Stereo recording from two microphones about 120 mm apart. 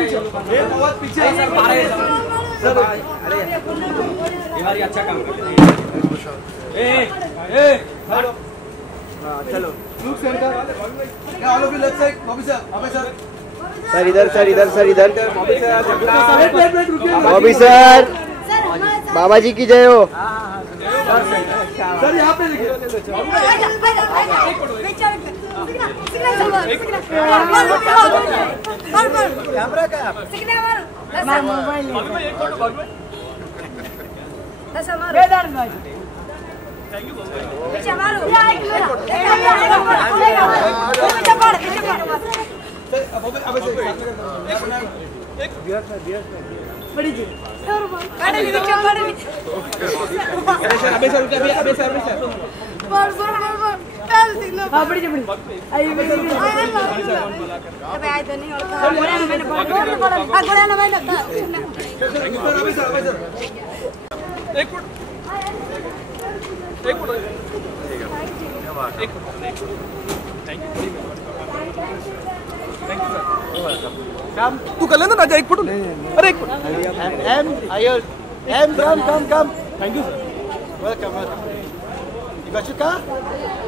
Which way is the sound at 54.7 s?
15° left (ahead or behind).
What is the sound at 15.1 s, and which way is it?
Speech, 35° left (ahead or behind).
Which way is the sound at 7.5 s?
45° left (ahead or behind).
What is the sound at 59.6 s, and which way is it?
Speech, 15° right (ahead or behind).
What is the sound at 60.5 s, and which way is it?
A woman's voice, 35° right (ahead or behind).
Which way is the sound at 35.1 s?
5° right (ahead or behind).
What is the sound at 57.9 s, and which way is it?
A man's voice, 5° right (ahead or behind).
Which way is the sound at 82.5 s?
5° left (ahead or behind).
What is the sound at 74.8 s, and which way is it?
Speech, 25° right (ahead or behind).